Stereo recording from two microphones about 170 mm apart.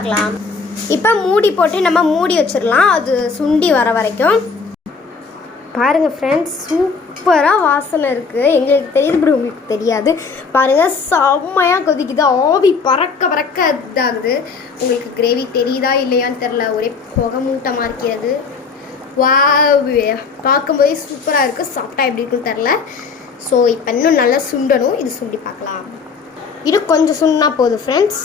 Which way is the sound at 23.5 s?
45° left (ahead or behind).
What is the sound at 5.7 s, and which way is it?
A woman's voice, centre (ahead or behind).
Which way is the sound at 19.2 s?
55° left (ahead or behind).